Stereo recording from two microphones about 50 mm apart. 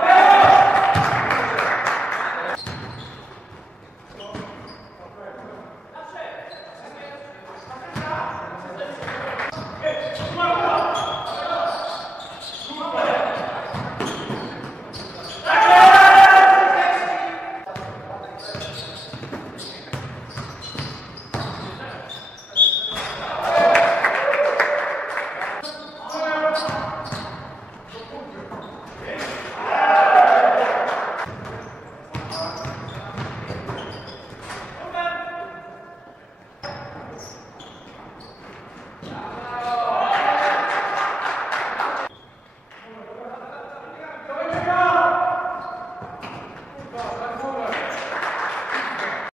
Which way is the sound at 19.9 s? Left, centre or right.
Left.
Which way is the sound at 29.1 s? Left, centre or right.
Centre.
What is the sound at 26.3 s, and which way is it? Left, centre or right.
Basketball bounce, centre.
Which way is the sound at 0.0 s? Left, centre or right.
Centre.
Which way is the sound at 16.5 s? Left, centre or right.
Centre.